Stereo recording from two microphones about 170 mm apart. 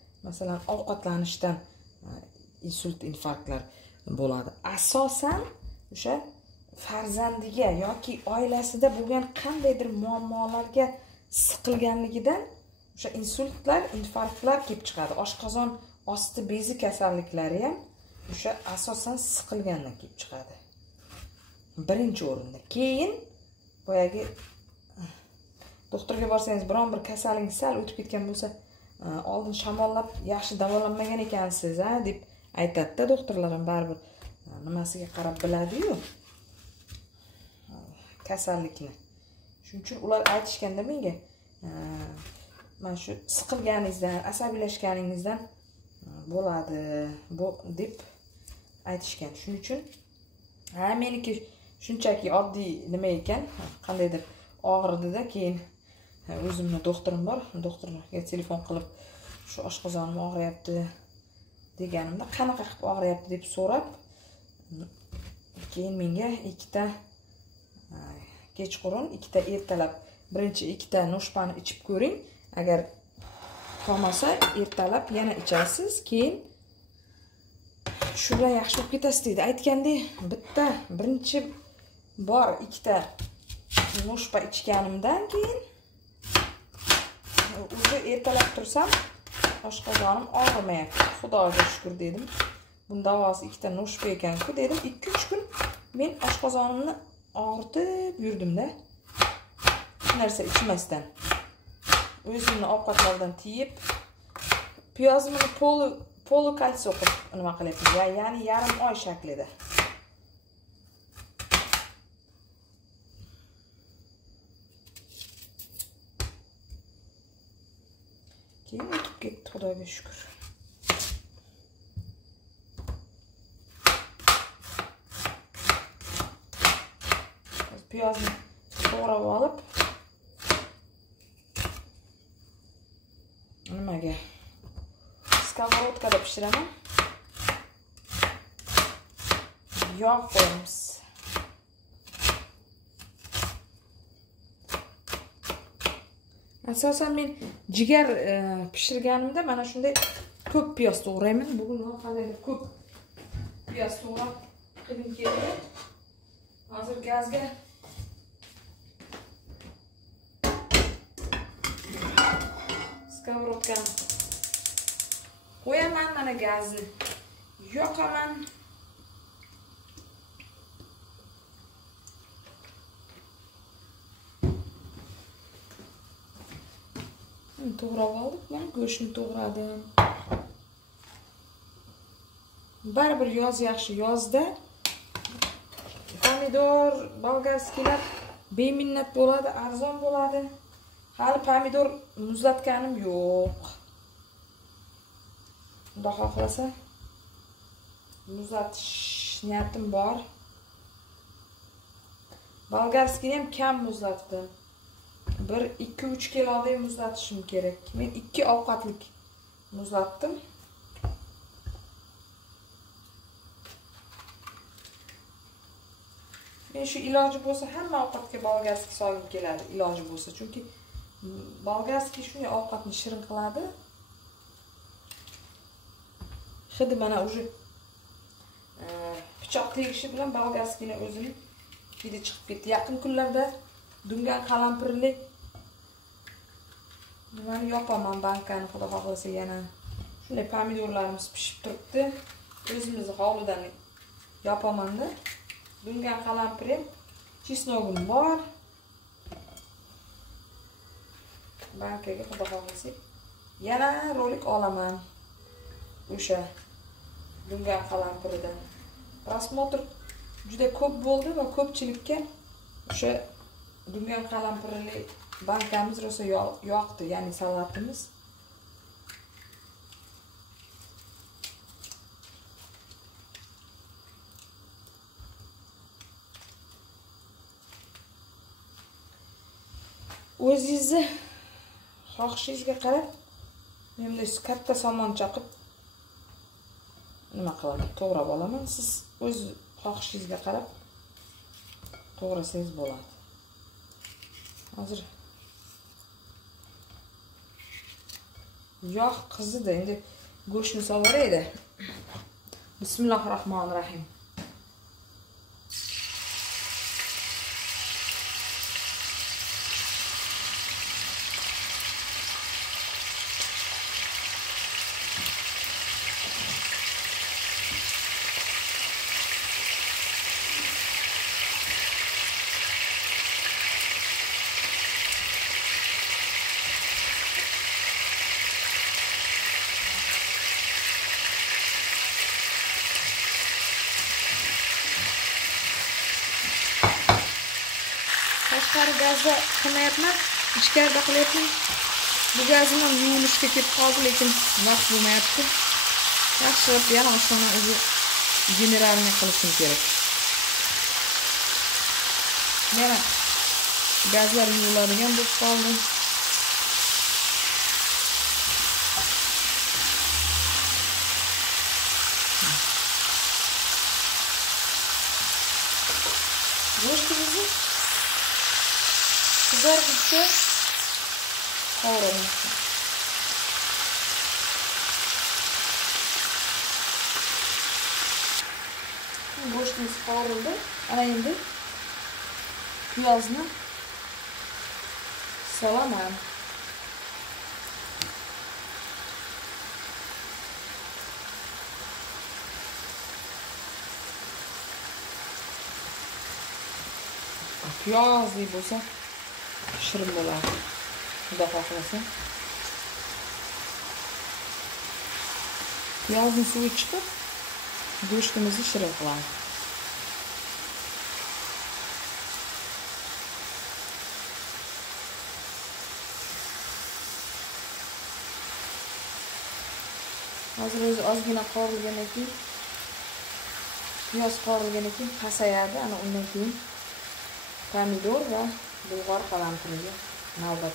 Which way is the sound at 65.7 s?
40° left (ahead or behind).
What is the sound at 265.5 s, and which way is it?
Speech, 40° left (ahead or behind).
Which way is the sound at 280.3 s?
40° left (ahead or behind).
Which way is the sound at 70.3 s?
45° left (ahead or behind).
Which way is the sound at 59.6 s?
40° left (ahead or behind).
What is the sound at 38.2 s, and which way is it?
Speech, 40° left (ahead or behind).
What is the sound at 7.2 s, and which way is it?
Speech, 30° left (ahead or behind).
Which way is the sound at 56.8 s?
40° left (ahead or behind).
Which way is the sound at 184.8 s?
25° right (ahead or behind).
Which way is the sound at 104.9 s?
40° left (ahead or behind).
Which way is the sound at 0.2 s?
35° left (ahead or behind).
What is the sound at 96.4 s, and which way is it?
Speech, 40° left (ahead or behind).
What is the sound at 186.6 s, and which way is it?
A man's voice, 45° left (ahead or behind).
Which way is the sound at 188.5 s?
50° left (ahead or behind).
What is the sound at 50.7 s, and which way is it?
Speech, 40° left (ahead or behind).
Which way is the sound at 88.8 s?
35° left (ahead or behind).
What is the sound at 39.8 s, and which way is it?
A woman's voice, 35° left (ahead or behind).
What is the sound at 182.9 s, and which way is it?
A man's voice, 45° left (ahead or behind).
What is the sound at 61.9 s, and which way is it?
Speech, 40° left (ahead or behind).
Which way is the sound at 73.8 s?
50° left (ahead or behind).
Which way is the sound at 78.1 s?
45° left (ahead or behind).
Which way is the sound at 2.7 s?
40° left (ahead or behind).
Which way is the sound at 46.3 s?
40° left (ahead or behind).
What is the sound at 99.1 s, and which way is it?
Chopping, 10° left (ahead or behind).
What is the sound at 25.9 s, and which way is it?
A woman's voice, 35° left (ahead or behind).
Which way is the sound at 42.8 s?
35° left (ahead or behind).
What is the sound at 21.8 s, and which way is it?
Speech, 40° left (ahead or behind).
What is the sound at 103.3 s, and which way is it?
Speech, 40° left (ahead or behind).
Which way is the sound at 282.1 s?
40° left (ahead or behind).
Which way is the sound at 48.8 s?
40° left (ahead or behind).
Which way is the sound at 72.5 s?
45° left (ahead or behind).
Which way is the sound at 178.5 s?
40° left (ahead or behind).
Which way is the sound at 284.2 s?
40° left (ahead or behind).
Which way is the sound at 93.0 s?
40° left (ahead or behind).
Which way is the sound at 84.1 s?
40° left (ahead or behind).